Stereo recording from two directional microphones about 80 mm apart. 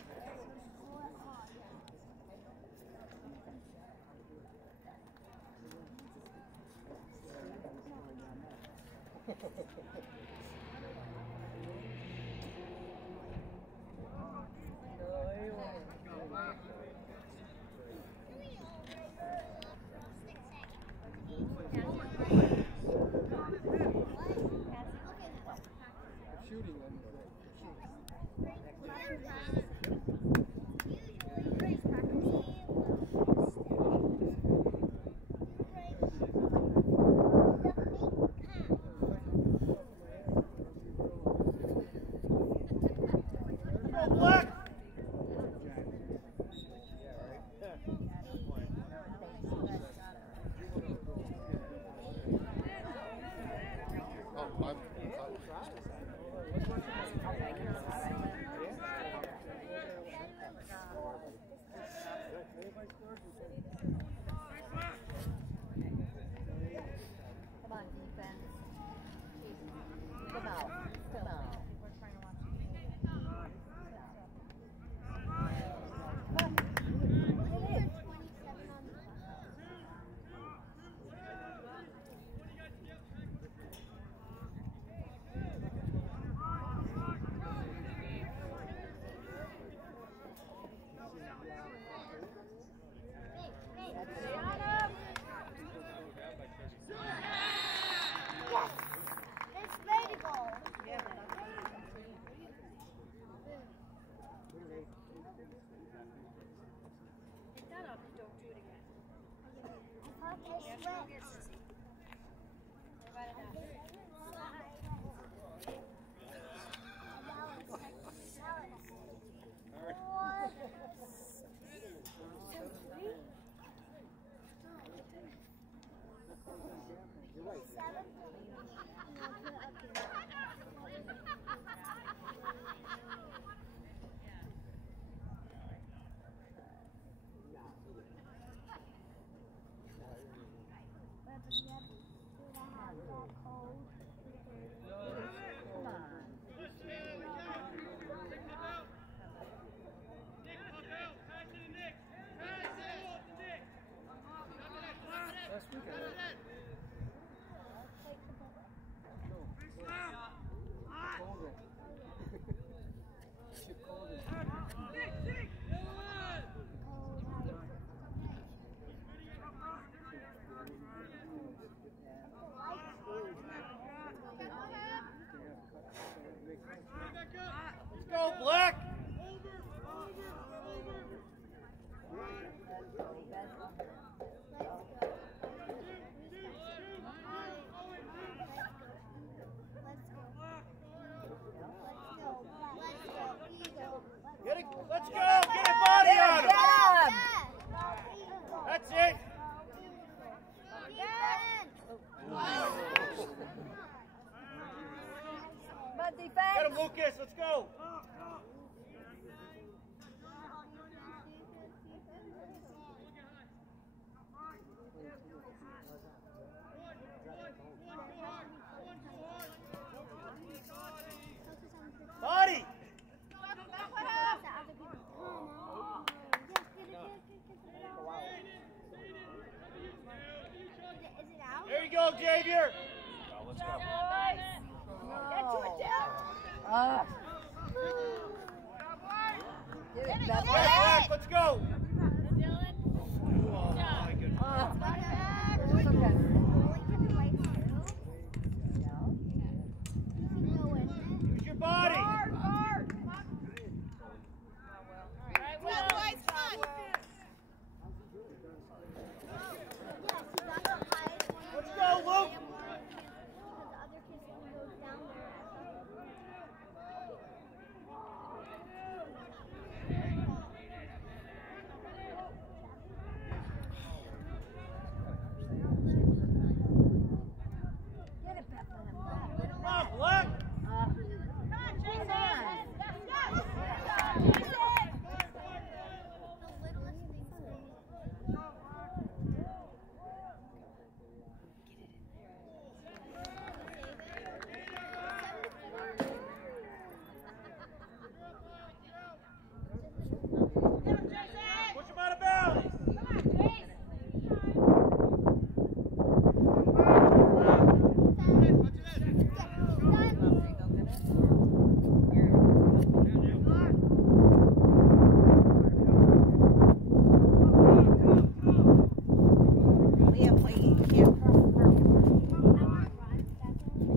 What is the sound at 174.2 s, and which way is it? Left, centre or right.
Chatter, right.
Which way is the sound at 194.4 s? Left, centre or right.
Right.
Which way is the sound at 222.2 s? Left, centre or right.
Right.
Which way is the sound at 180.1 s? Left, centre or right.
Right.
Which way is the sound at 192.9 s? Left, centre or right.
Centre.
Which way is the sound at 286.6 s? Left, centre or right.
Right.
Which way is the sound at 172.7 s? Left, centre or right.
Left.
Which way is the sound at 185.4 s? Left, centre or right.
Right.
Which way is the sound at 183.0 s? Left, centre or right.
Right.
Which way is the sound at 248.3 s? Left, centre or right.
Centre.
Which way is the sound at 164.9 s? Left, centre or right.
Centre.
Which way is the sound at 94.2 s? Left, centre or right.
Right.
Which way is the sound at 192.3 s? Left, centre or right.
Right.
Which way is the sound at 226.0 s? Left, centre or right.
Centre.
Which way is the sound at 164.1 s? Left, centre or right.
Centre.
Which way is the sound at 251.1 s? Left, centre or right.
Right.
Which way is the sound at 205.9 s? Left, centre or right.
Right.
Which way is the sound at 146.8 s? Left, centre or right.
Centre.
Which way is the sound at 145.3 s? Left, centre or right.
Left.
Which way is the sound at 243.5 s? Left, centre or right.
Right.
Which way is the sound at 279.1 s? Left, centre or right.
Right.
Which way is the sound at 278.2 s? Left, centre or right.
Right.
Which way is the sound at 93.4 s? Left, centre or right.
Centre.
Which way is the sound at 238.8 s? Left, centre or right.
Right.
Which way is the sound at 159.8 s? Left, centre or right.
Centre.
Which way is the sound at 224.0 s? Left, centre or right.
Right.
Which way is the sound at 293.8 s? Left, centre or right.
Right.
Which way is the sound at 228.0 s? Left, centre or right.
Right.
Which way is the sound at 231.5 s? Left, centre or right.
Right.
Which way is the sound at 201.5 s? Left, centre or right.
Right.